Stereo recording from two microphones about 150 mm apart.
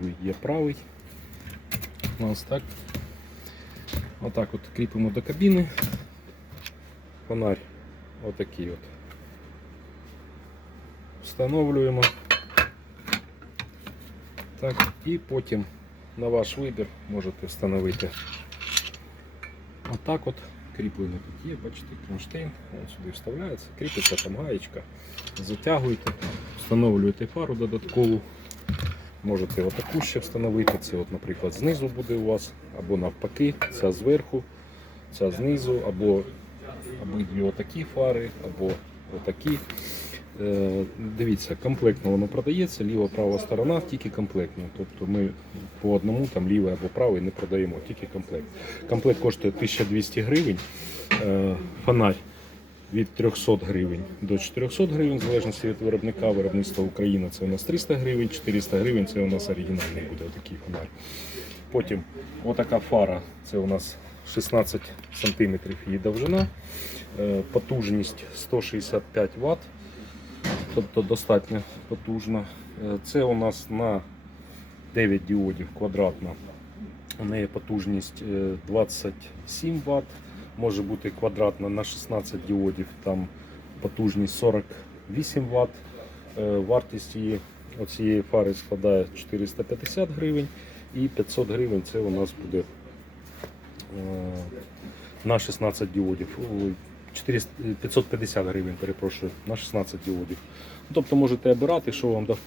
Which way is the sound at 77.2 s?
15° left (ahead or behind).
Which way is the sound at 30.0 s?
20° left (ahead or behind).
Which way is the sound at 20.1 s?
15° left (ahead or behind).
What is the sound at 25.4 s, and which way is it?
Speech, 15° left (ahead or behind).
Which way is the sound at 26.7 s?
5° left (ahead or behind).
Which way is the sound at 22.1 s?
5° left (ahead or behind).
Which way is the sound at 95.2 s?
10° left (ahead or behind).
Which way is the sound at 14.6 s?
15° left (ahead or behind).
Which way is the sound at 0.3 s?
15° left (ahead or behind).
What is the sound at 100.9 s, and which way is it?
Speech, centre (ahead or behind).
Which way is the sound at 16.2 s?
10° left (ahead or behind).